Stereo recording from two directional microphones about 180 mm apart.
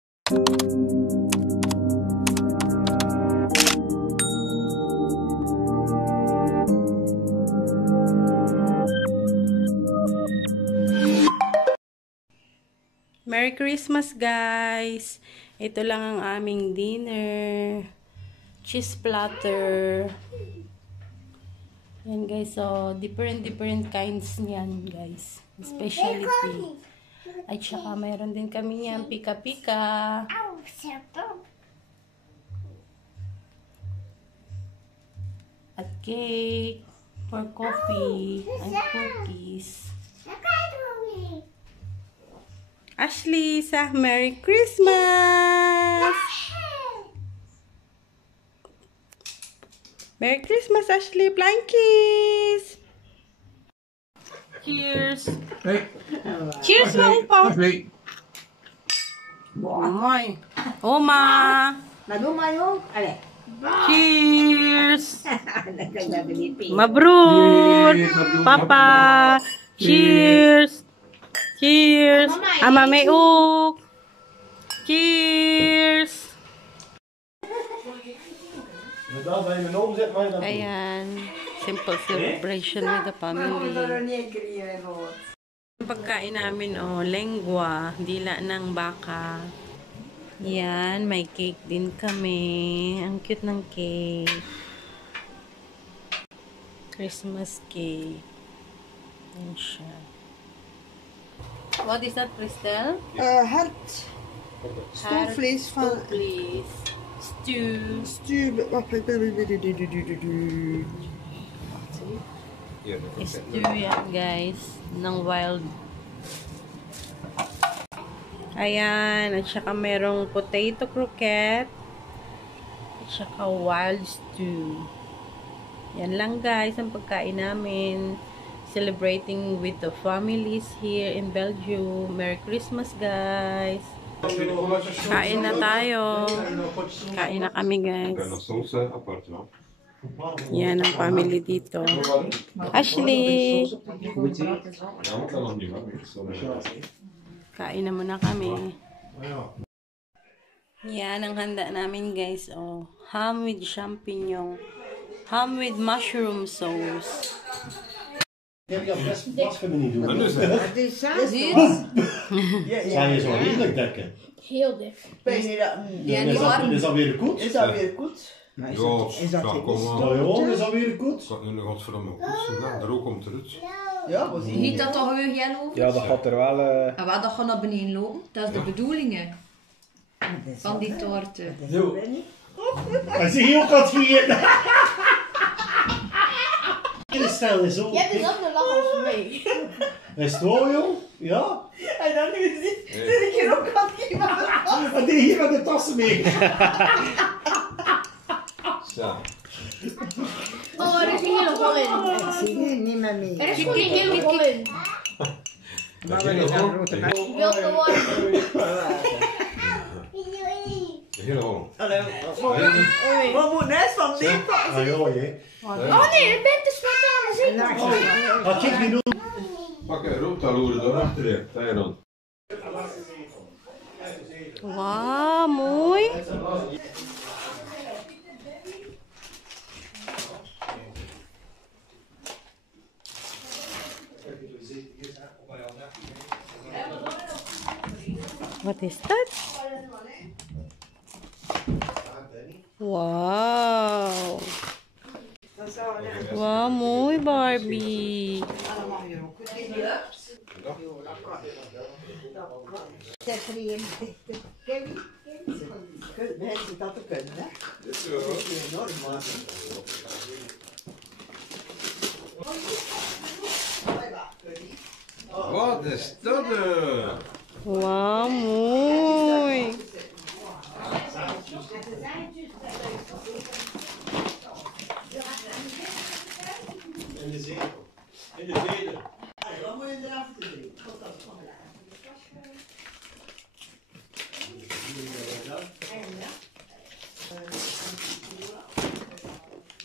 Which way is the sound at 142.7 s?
10° left (ahead or behind).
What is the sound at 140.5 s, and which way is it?
Speech, 10° right (ahead or behind).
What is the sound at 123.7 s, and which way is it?
Speech, 5° right (ahead or behind).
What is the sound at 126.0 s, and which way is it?
Speech, 5° right (ahead or behind).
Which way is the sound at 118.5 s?
Centre (ahead or behind).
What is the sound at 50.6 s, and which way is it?
Speech, 45° left (ahead or behind).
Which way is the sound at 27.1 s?
15° left (ahead or behind).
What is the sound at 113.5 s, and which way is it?
Dishes, 10° left (ahead or behind).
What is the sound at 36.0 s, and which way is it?
A woman's voice, 15° left (ahead or behind).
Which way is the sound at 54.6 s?
20° right (ahead or behind).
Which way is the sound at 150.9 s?
Centre (ahead or behind).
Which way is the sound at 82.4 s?
Centre (ahead or behind).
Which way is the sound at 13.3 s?
Centre (ahead or behind).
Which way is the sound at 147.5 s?
10° right (ahead or behind).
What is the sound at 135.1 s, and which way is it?
A woman's voice, 10° right (ahead or behind).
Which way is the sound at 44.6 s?
20° left (ahead or behind).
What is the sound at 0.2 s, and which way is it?
Music, centre (ahead or behind).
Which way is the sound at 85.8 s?
Centre (ahead or behind).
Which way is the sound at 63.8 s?
20° right (ahead or behind).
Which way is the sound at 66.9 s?
5° right (ahead or behind).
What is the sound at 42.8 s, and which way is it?
A woman's voice, 10° left (ahead or behind).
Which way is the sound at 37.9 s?
15° left (ahead or behind).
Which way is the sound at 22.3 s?
25° left (ahead or behind).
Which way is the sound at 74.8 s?
5° right (ahead or behind).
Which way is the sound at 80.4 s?
Centre (ahead or behind).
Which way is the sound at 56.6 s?
45° right (ahead or behind).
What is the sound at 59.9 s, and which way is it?
Speech, 20° right (ahead or behind).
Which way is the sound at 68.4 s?
5° right (ahead or behind).